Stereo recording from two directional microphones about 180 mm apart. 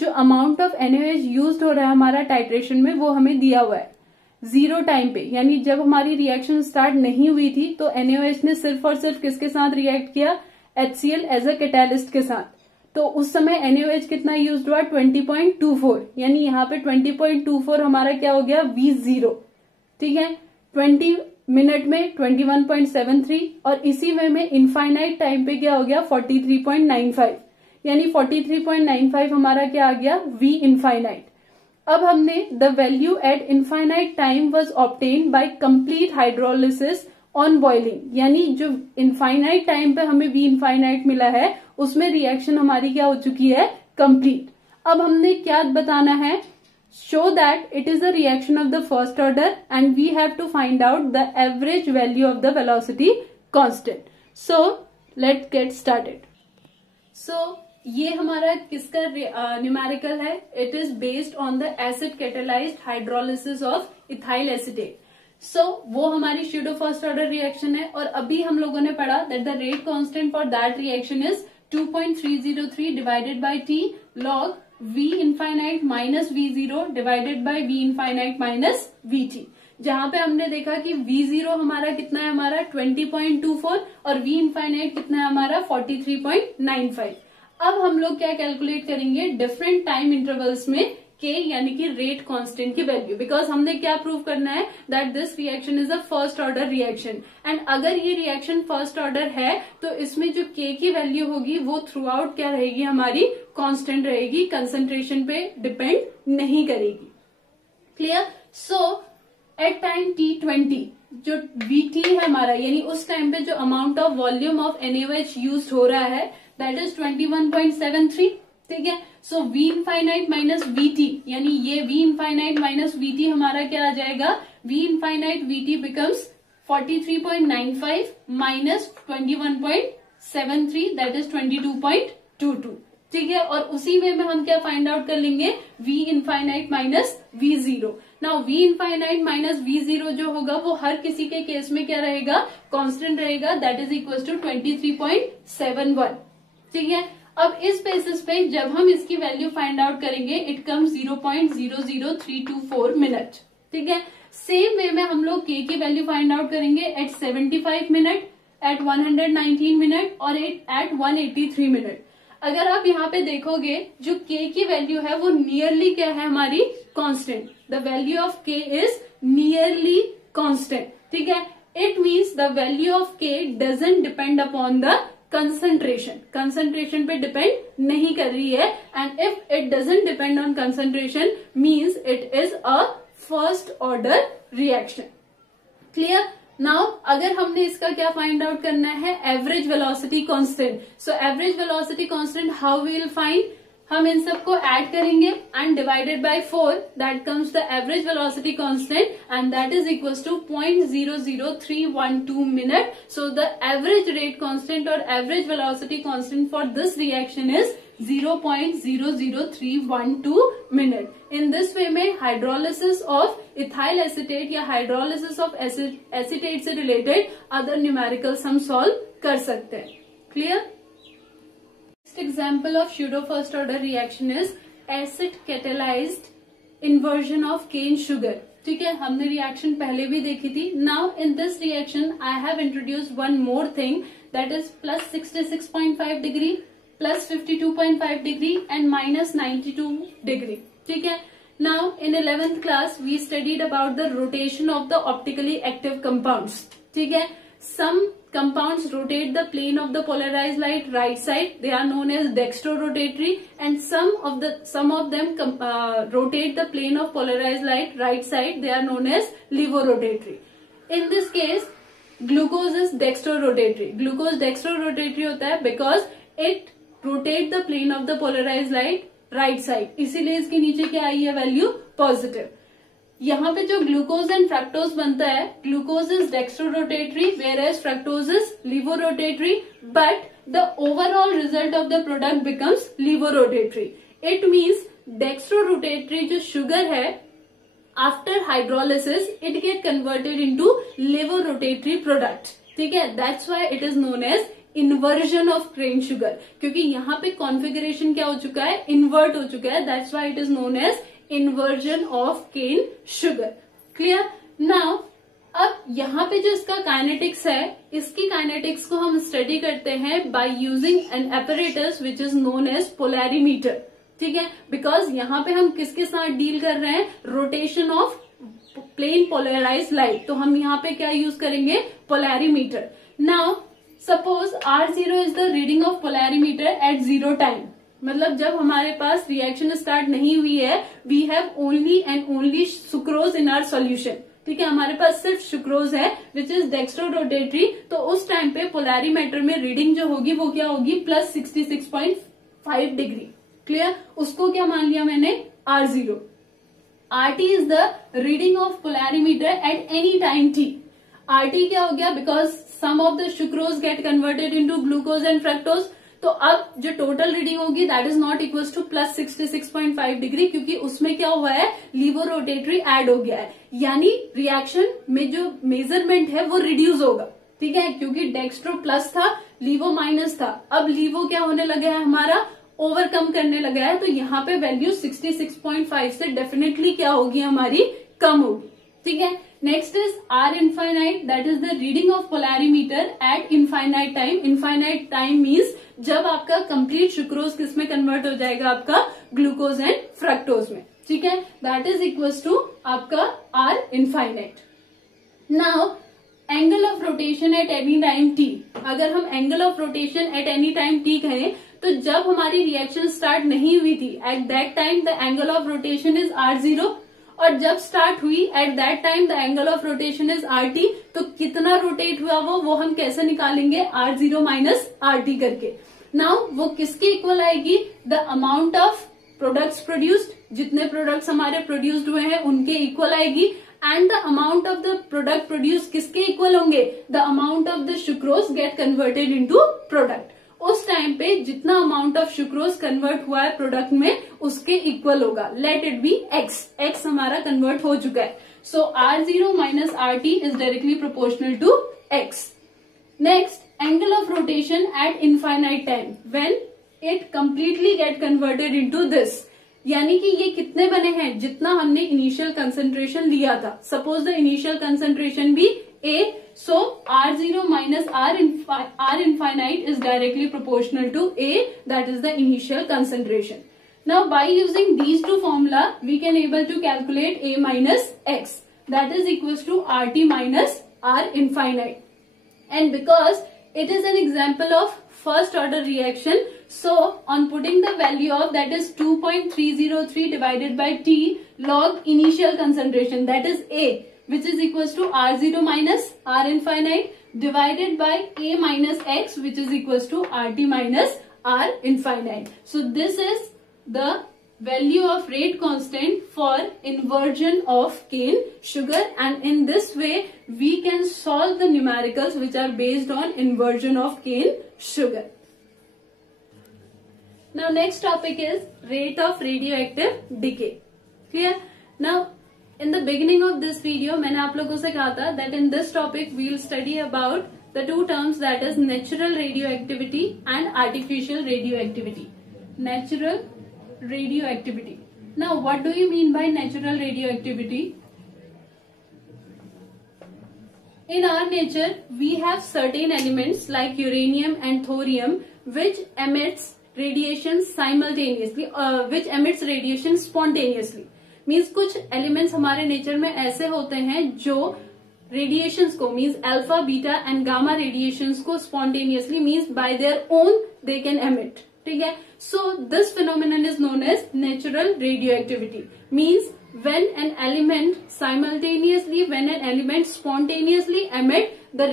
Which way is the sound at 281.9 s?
5° right (ahead or behind).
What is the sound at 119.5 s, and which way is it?
A woman's voice, 5° right (ahead or behind).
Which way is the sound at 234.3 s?
10° right (ahead or behind).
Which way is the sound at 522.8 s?
10° right (ahead or behind).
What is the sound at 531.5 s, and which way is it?
A woman's voice, 10° right (ahead or behind).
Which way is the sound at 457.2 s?
10° right (ahead or behind).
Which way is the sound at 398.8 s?
15° right (ahead or behind).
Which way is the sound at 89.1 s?
10° right (ahead or behind).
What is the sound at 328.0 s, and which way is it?
A woman's voice, 15° right (ahead or behind).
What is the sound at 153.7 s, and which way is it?
A woman's voice, 10° right (ahead or behind).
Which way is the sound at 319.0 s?
10° right (ahead or behind).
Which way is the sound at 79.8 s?
10° right (ahead or behind).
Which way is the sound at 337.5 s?
15° right (ahead or behind).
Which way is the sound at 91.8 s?
10° right (ahead or behind).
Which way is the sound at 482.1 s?
5° right (ahead or behind).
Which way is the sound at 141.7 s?
Centre (ahead or behind).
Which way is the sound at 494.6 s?
Centre (ahead or behind).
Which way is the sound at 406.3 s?
10° right (ahead or behind).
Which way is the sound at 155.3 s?
10° right (ahead or behind).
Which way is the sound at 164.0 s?
Centre (ahead or behind).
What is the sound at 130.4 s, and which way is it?
A woman's voice, 5° right (ahead or behind).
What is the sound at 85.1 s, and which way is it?
A woman's voice, 10° right (ahead or behind).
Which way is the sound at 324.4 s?
10° right (ahead or behind).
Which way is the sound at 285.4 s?
10° right (ahead or behind).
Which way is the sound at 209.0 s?
10° right (ahead or behind).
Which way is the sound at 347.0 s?
10° right (ahead or behind).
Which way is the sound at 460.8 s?
10° right (ahead or behind).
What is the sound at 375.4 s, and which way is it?
A woman's voice, 10° right (ahead or behind).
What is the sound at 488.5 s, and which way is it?
A woman's voice, 10° right (ahead or behind).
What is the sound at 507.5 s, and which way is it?
Speech, 10° right (ahead or behind).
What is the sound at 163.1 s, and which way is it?
A woman's voice, 5° right (ahead or behind).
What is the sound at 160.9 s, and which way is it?
A woman's voice, 15° right (ahead or behind).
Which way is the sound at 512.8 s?
10° right (ahead or behind).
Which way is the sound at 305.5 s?
10° right (ahead or behind).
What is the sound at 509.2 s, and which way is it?
Speech, 15° right (ahead or behind).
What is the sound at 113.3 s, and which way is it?
A woman's voice, 10° right (ahead or behind).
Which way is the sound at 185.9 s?
15° right (ahead or behind).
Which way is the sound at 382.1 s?
10° right (ahead or behind).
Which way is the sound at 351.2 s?
15° right (ahead or behind).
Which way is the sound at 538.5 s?
10° right (ahead or behind).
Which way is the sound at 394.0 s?
10° right (ahead or behind).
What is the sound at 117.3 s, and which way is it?
A woman's voice, 10° right (ahead or behind).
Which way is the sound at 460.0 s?
Centre (ahead or behind).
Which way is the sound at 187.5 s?
15° right (ahead or behind).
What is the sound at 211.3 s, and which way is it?
A woman's voice, 15° right (ahead or behind).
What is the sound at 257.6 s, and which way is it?
A woman's voice, 10° right (ahead or behind).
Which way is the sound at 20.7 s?
10° right (ahead or behind).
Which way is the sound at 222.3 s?
10° right (ahead or behind).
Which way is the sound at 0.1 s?
15° right (ahead or behind).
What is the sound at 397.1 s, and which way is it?
A woman's voice, 10° right (ahead or behind).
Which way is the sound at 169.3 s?
10° right (ahead or behind).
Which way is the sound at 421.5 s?
10° right (ahead or behind).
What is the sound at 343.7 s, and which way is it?
A woman's voice, 15° right (ahead or behind).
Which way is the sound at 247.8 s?
15° right (ahead or behind).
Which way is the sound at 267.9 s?
10° right (ahead or behind).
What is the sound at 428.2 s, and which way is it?
A woman's voice, 15° right (ahead or behind).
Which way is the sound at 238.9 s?
10° right (ahead or behind).